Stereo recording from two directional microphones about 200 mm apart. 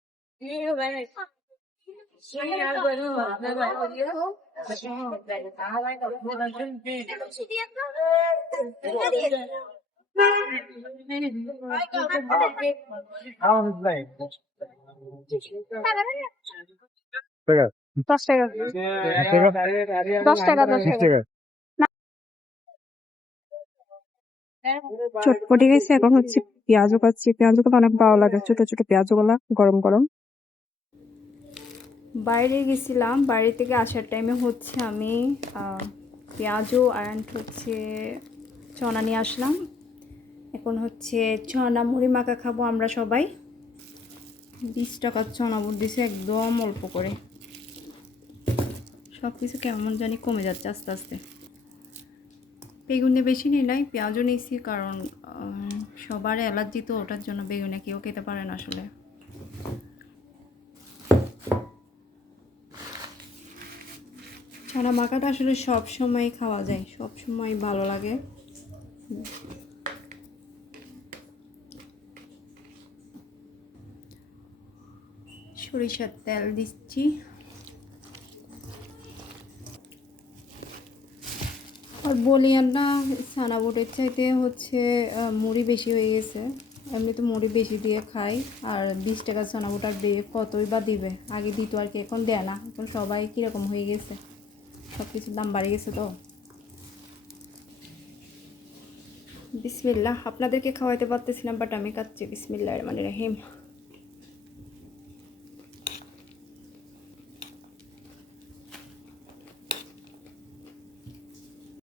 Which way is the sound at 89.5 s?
25° left (ahead or behind).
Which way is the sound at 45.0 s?
25° left (ahead or behind).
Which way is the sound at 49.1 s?
35° left (ahead or behind).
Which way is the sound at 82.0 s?
25° left (ahead or behind).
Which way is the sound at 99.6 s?
15° left (ahead or behind).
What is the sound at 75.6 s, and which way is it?
A woman's voice, 45° left (ahead or behind).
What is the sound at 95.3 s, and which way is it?
Speech, 25° left (ahead or behind).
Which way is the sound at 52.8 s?
45° left (ahead or behind).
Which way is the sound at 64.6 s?
35° left (ahead or behind).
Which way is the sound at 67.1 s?
30° left (ahead or behind).